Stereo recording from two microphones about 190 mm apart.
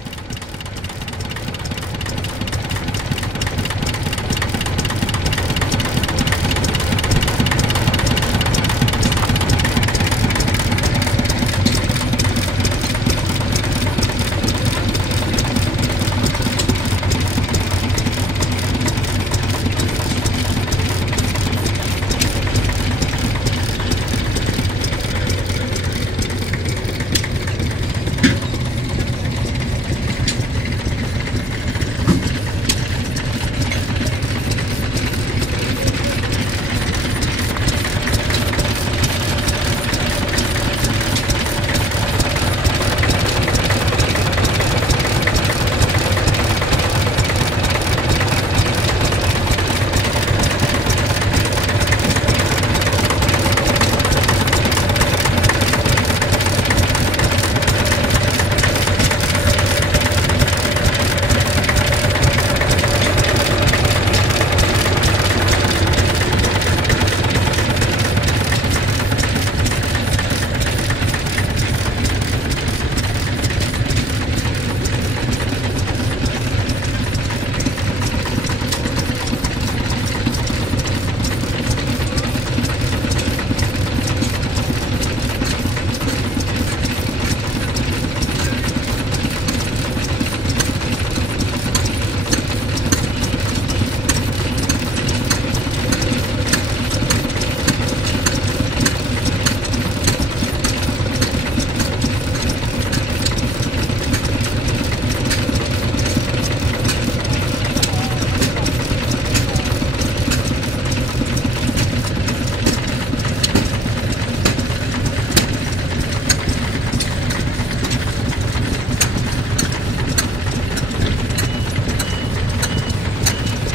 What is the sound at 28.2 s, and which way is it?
Vehicle, 90° right.